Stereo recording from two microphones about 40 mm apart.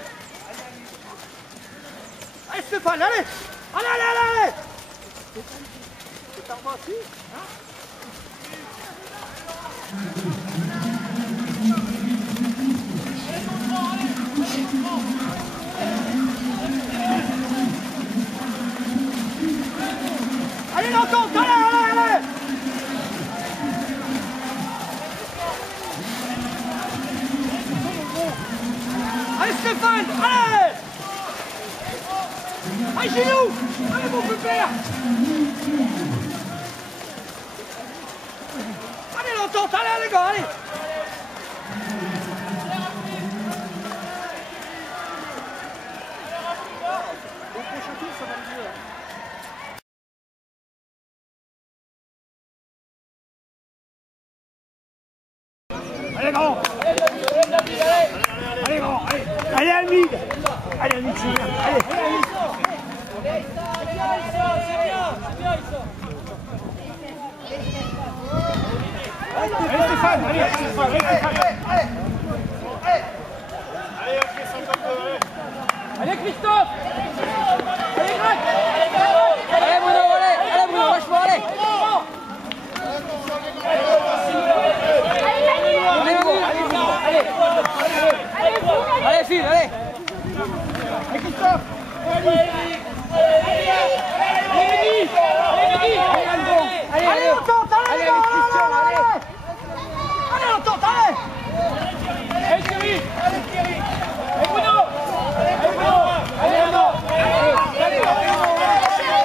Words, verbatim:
Allez Stéphane, allez. Allez, allez, allez, allez. C'est en bas aussi, hein? Allez, l'entente, allez, allez, allez. Allez Stéphane, allez. Allez Gilou, allez mon pépère. Allez l'entente, allez les gars, allez. Au prochain tour, ça va mieux. Allez grand. Allez grand, allez. Allez à mid. Allez à mid, c'est bien. Allez, allez à mid. C'est bien, c'est bien, c'est bien, ils sont. Allez Stéphane, allez Stéphane, allez Stéphane. Allez, allez. Allez, ok, cinquante-deux, allez. Allez Christophe. Allez Greg. Allez Bruno, allez. Allez Bruno, lâche-moi, allez. Allez, file, allez. Allez, Christophe. Allez, allez, allez, entente, allez, allez, allez, allez, entente, allez. Allez, Thierry, allez, Thierry. Allez, Bruno. Allez, Bruno. Allez, Bruno. Allez, allez.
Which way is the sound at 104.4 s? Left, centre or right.
Centre.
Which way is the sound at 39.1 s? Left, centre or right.
Centre.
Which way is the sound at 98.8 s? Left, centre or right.
Centre.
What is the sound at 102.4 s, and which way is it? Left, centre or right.
Run, centre.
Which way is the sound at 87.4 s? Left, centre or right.
Centre.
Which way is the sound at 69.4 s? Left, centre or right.
Centre.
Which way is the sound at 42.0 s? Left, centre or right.
Centre.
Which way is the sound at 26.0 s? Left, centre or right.
Centre.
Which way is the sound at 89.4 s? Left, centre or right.
Left.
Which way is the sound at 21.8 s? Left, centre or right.
Centre.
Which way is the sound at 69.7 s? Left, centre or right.
Centre.